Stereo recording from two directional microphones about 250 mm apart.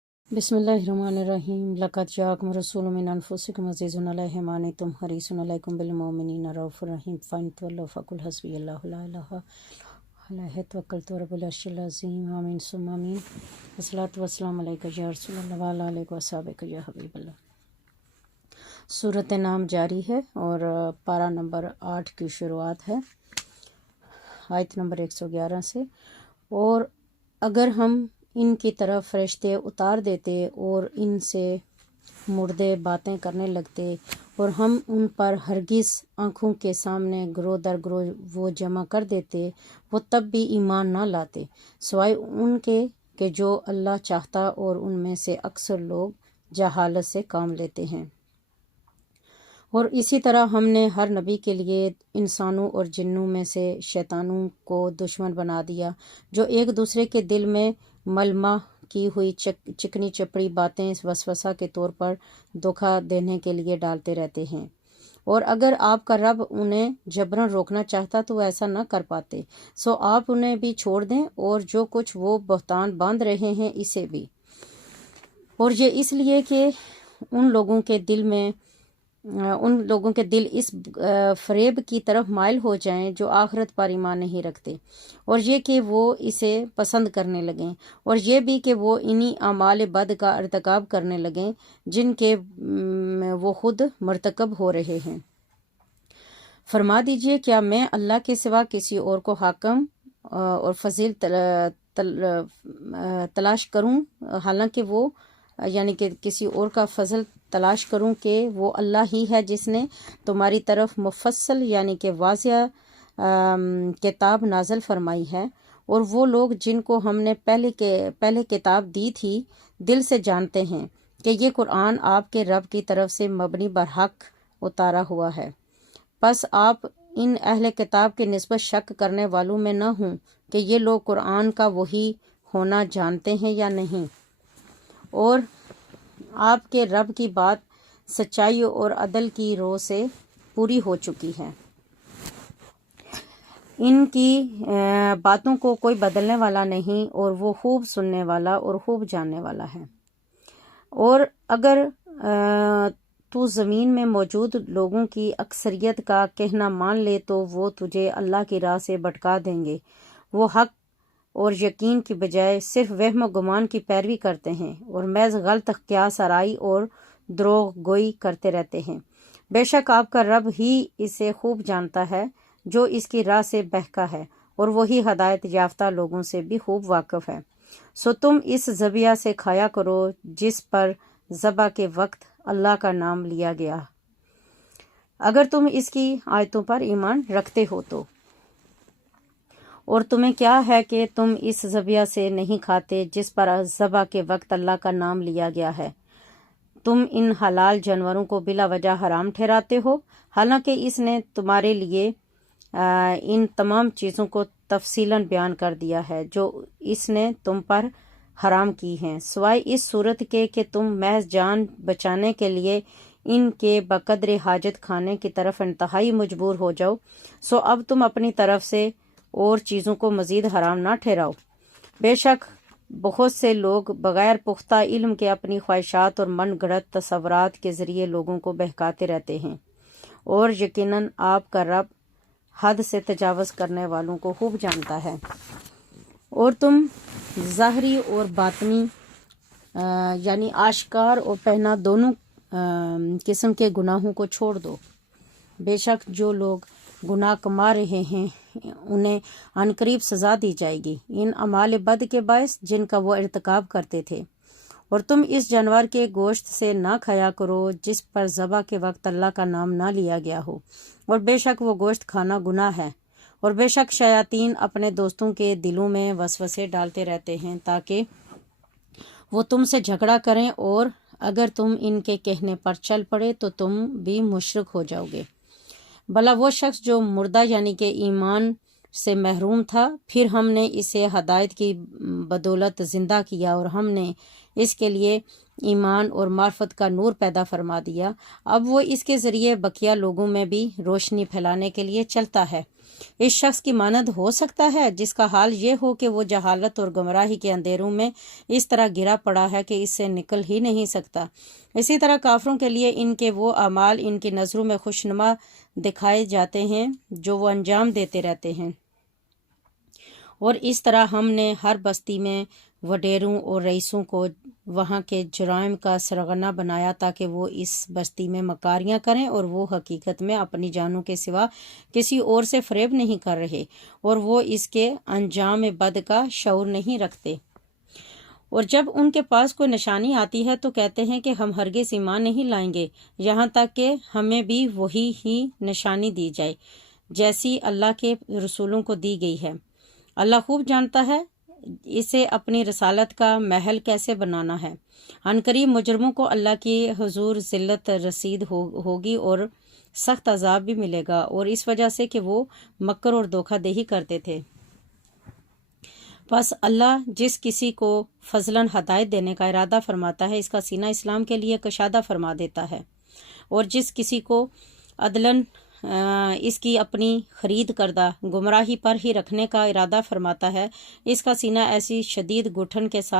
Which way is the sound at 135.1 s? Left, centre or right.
Centre.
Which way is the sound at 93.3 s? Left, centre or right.
Centre.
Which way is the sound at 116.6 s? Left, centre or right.
Centre.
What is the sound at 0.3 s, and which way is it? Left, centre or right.
Speech, centre.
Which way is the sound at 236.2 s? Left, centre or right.
Centre.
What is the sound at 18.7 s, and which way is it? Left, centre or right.
Speech, centre.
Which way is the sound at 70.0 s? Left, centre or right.
Centre.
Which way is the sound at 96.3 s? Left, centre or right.
Centre.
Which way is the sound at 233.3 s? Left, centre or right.
Centre.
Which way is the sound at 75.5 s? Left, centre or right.
Centre.